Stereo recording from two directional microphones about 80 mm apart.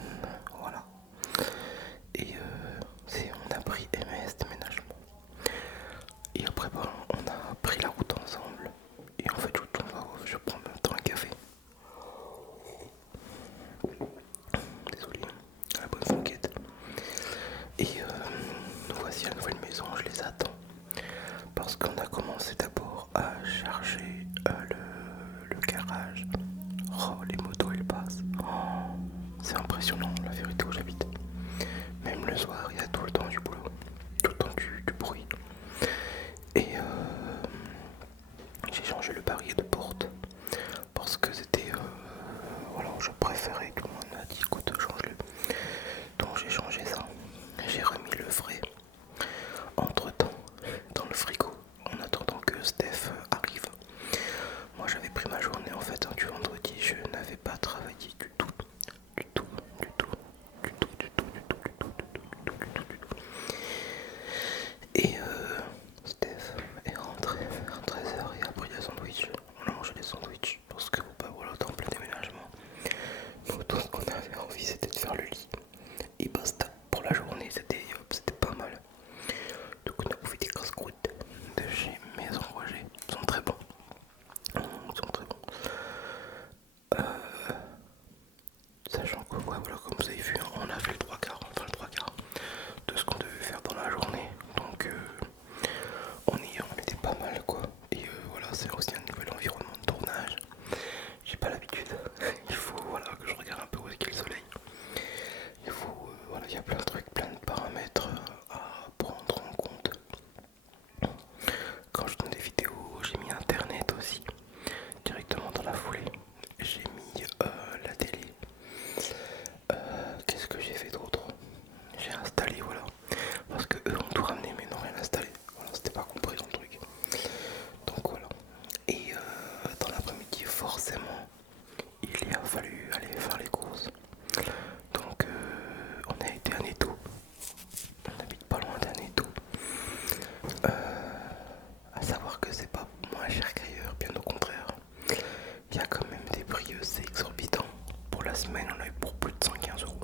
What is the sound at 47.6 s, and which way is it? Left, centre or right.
Whispering, left.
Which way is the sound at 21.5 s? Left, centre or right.
Right.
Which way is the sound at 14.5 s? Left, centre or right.
Left.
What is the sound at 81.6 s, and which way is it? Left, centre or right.
Whispering, left.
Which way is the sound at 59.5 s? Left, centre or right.
Right.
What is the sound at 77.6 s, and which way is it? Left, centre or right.
Whispering, left.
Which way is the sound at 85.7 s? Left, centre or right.
Right.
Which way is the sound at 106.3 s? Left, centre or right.
Left.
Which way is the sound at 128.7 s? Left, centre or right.
Left.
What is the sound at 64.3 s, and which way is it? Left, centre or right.
Whispering, left.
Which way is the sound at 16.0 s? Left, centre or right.
Left.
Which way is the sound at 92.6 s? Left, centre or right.
Right.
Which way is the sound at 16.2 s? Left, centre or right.
Left.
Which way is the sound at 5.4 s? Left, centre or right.
Right.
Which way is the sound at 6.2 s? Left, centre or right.
Left.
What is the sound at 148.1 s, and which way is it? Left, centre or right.
Whispering, right.